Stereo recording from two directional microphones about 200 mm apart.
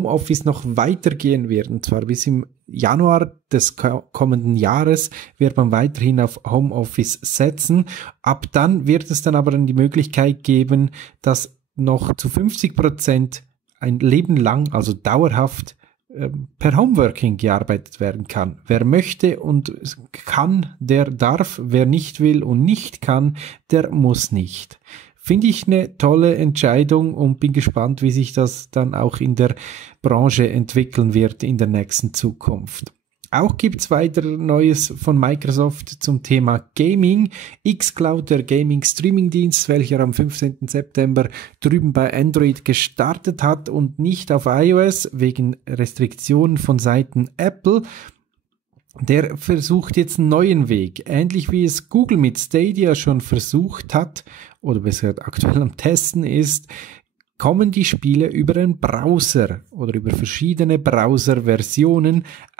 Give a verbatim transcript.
Office noch weitergehen wird, und zwar bis im Januar des kommenden Jahres wird man weiterhin auf Homeoffice setzen. Ab dann wird es dann aber dann die Möglichkeit geben, dass noch zu fünfzig Prozent ein Leben lang, also dauerhaft, per Homeworking gearbeitet werden kann. Wer möchte und kann, der darf. Wer nicht will und nicht kann, der muss nicht. Finde ich eine tolle Entscheidung und bin gespannt, wie sich das dann auch in der Branche entwickeln wird in der nächsten Zukunft. Auch gibt's weiter Neues von Microsoft zum Thema Gaming. xCloud, der Gaming-Streaming-Dienst, welcher am fünfzehnten September drüben bei Android gestartet hat und nicht auf iOS wegen Restriktionen von Seiten Apple. Der versucht jetzt einen neuen Weg, ähnlich wie es Google mit Stadia schon versucht hat oder besser aktuell am Testen ist. Kommen die Spiele über einen Browser oder über verschiedene Browser-Versionen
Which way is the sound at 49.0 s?
40° right (ahead or behind).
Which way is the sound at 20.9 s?
35° right (ahead or behind).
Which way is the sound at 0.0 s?
35° right (ahead or behind).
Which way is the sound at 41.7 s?
50° right (ahead or behind).